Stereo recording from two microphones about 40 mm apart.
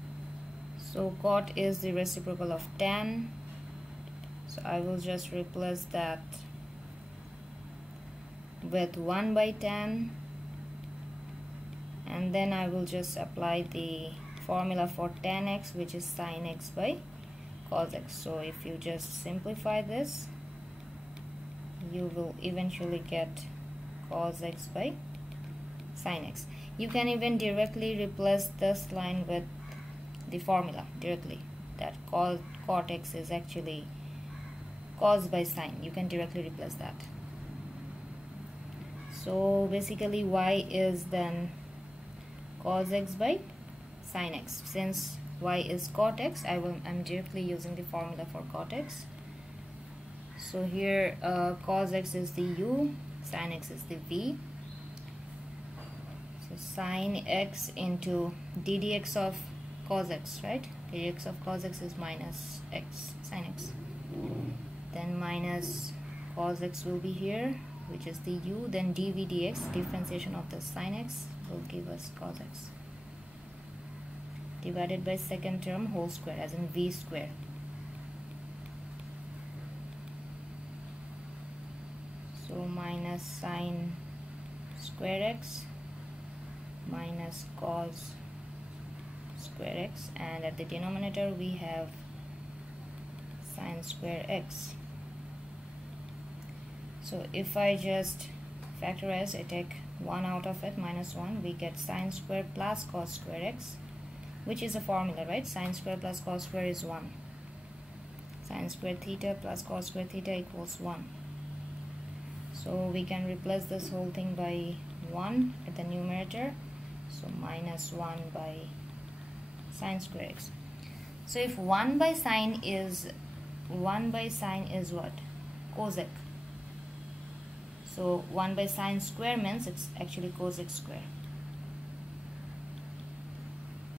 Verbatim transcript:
So cot is the reciprocal of tan. So I will just replace that with one by tan, and then I will just apply the formula for tan x, which is sin x by cos x. So if you just simplify this, you will eventually get cos x by sin x. You can even directly replace this line with the formula directly, that cos cot x is actually cos by sin. You can directly replace that. So basically y is then cos x by sin x. Since y is cot x, I will I'm directly using the formula for cot x. So here uh, cos x is the u, sin x is the v. So sin x into d dx of cos x, right? Dx of cos x is minus x, sin x. Then minus cos x will be here, which is the u. Then dv dx, differentiation of the sin x, will give us cos x, divided by second term whole square, as in v square. So minus sin square x minus cos square x, and at the denominator we have sin square x. So if I just factorize, I take one out of it, minus one, we get sin square plus cos square x, which is a formula, right? Sin square plus cos square is one. Sin square theta plus cos square theta equals one. So we can replace this whole thing by one at the numerator. So minus one by sin square x. So if one by sin is one by sin is what? Cosec. So one by sin square means it's actually cosec square.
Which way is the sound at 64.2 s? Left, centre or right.
Centre.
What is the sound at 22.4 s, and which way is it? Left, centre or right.
A woman's voice, centre.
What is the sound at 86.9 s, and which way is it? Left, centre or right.
A woman's voice, centre.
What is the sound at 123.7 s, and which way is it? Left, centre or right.
A woman's voice, centre.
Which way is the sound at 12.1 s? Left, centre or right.
Centre.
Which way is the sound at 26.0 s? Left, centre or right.
Centre.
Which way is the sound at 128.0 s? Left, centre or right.
Centre.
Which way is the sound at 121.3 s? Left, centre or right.
Centre.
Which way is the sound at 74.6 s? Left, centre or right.
Centre.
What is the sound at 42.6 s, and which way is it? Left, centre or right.
Speech, centre.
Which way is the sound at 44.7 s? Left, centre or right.
Centre.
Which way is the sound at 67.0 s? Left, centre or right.
Centre.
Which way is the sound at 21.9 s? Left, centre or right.
Centre.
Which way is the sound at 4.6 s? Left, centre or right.
Centre.